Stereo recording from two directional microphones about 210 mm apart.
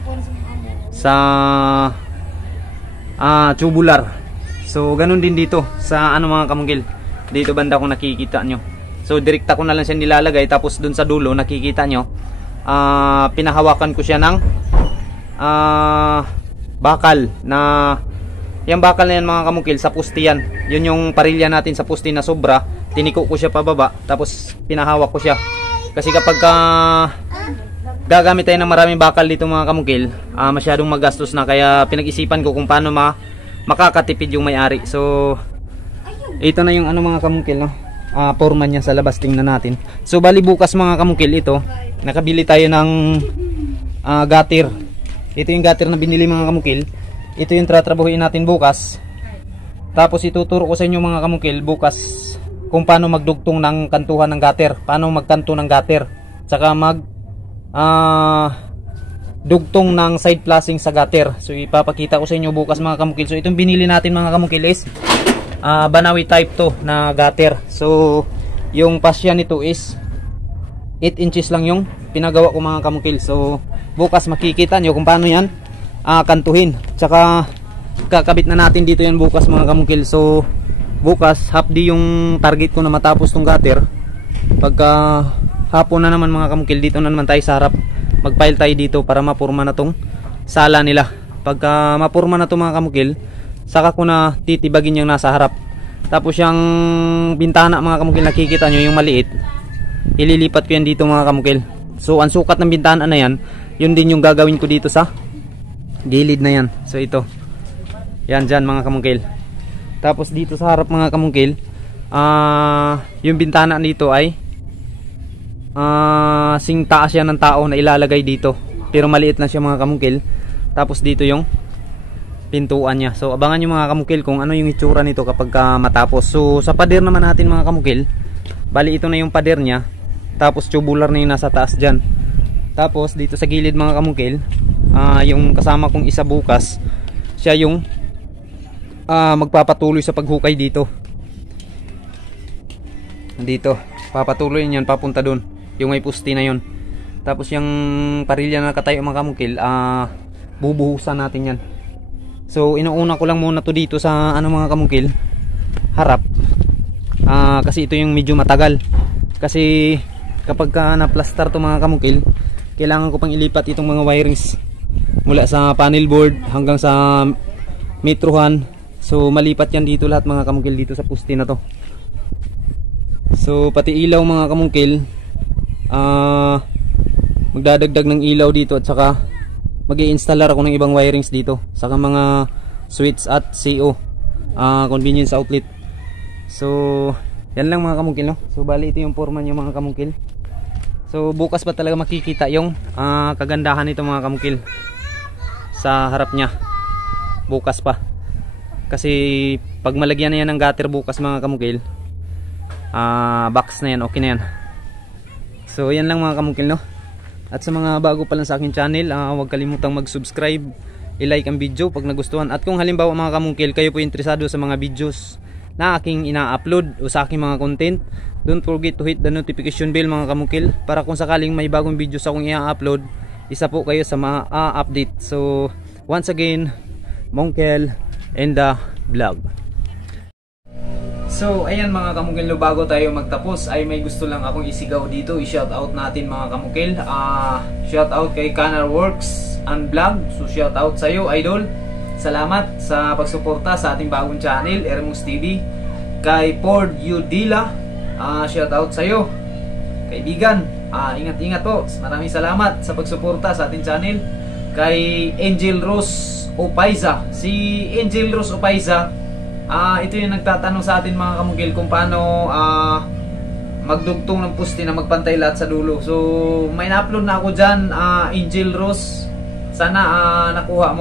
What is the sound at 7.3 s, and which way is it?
A man's voice, 5° right (ahead or behind).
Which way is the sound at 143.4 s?
Centre (ahead or behind).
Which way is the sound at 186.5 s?
15° right (ahead or behind).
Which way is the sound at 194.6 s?
10° left (ahead or behind).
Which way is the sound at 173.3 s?
30° right (ahead or behind).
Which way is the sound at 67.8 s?
15° left (ahead or behind).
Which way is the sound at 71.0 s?
5° left (ahead or behind).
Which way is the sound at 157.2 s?
Centre (ahead or behind).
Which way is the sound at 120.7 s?
Centre (ahead or behind).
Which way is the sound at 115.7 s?
5° right (ahead or behind).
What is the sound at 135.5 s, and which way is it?
Speech, 5° right (ahead or behind).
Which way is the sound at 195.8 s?
5° right (ahead or behind).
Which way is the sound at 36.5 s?
20° right (ahead or behind).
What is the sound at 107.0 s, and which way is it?
Speech, centre (ahead or behind).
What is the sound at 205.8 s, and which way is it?
Speech, 5° right (ahead or behind).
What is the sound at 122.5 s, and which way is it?
Speech, centre (ahead or behind).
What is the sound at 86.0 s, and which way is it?
A man's voice, centre (ahead or behind).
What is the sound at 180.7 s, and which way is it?
Speech, 25° right (ahead or behind).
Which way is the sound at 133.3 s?
5° right (ahead or behind).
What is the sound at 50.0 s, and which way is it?
A man's voice, 5° left (ahead or behind).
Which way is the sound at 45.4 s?
15° left (ahead or behind).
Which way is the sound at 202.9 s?
5° right (ahead or behind).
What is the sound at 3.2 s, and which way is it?
A man's voice, 5° right (ahead or behind).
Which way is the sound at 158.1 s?
10° right (ahead or behind).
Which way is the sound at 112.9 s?
5° right (ahead or behind).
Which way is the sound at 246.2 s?
Centre (ahead or behind).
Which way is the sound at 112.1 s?
5° right (ahead or behind).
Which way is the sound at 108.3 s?
5° right (ahead or behind).